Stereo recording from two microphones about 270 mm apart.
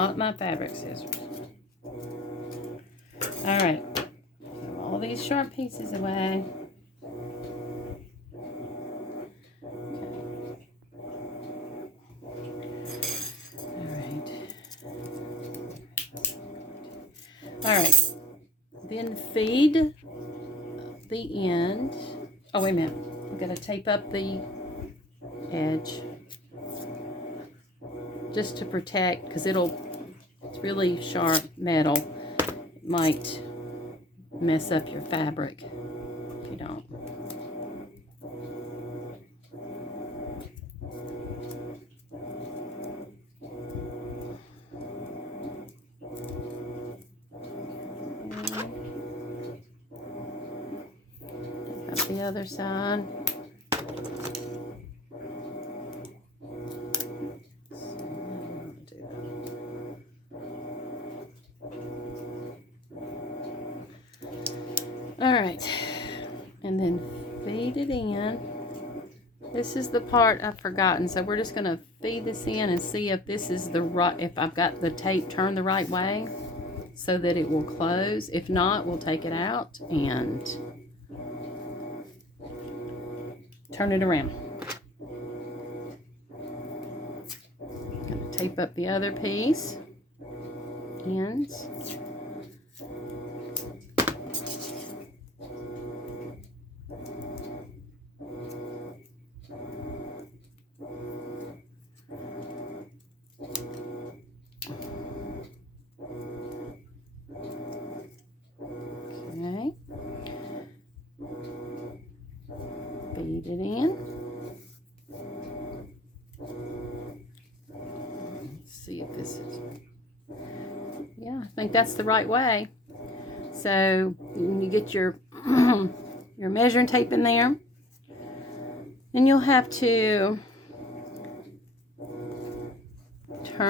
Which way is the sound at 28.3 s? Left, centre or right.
Centre.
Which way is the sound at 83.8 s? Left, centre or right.
Centre.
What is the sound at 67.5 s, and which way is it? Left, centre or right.
A woman's voice, centre.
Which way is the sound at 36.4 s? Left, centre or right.
Left.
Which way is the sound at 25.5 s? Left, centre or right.
Centre.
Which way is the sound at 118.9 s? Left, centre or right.
Centre.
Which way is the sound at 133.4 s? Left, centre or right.
Centre.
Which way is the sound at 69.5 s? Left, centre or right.
Centre.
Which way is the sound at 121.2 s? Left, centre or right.
Centre.